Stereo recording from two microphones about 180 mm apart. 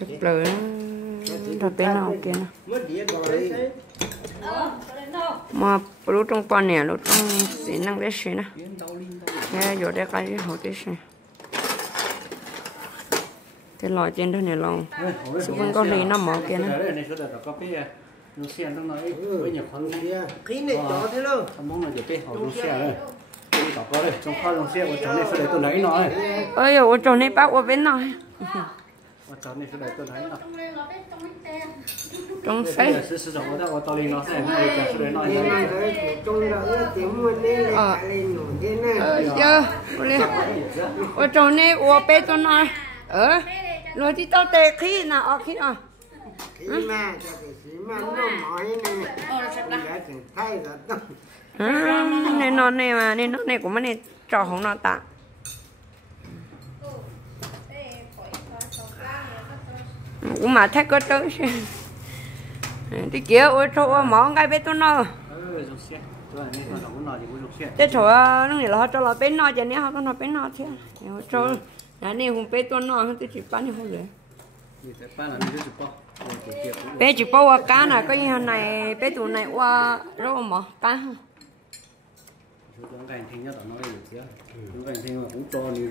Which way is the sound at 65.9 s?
30° left (ahead or behind).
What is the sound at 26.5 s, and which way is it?
A woman's voice, 20° right (ahead or behind).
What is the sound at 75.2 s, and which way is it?
Speech, 65° left (ahead or behind).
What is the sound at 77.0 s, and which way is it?
A woman's voice, 30° right (ahead or behind).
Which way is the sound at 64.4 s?
10° right (ahead or behind).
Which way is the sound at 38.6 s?
15° right (ahead or behind).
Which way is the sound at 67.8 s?
20° right (ahead or behind).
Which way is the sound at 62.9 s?
Centre (ahead or behind).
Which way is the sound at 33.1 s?
30° left (ahead or behind).